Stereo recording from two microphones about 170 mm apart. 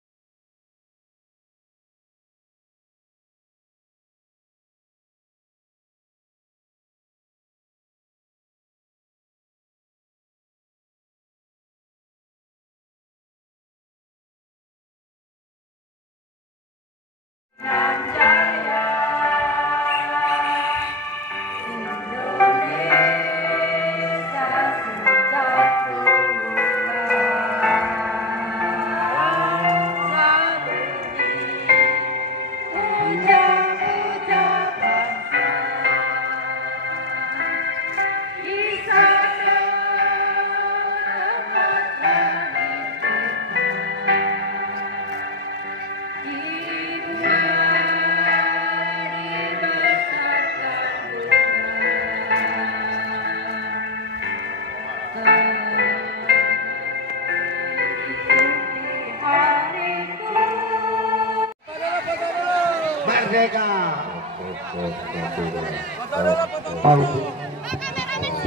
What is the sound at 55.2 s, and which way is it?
Music, 85° right.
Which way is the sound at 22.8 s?
15° left (ahead or behind).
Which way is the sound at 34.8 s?
90° right.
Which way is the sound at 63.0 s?
60° right (ahead or behind).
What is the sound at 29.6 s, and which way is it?
Music, 40° right (ahead or behind).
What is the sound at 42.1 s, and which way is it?
Music, 90° right.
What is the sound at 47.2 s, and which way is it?
Music, 90° right.